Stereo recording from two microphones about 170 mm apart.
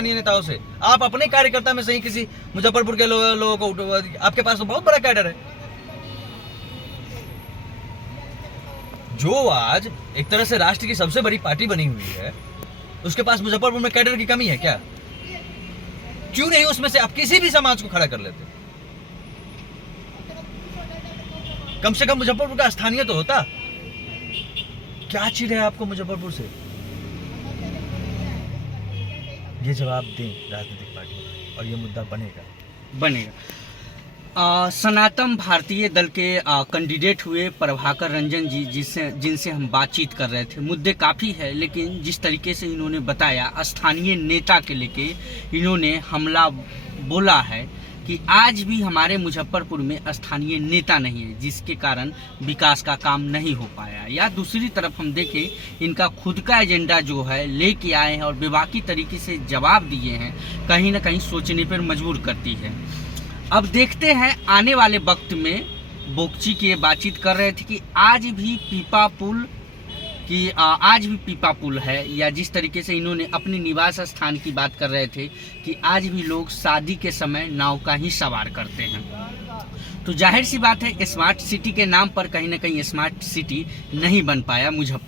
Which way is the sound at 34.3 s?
20° right (ahead or behind).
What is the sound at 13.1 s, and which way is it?
A man's voice, 30° right (ahead or behind).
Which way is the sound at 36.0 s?
15° right (ahead or behind).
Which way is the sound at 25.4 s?
25° right (ahead or behind).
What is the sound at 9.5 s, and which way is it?
A man's voice, 30° right (ahead or behind).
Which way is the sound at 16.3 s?
35° right (ahead or behind).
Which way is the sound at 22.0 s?
25° right (ahead or behind).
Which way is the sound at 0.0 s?
30° right (ahead or behind).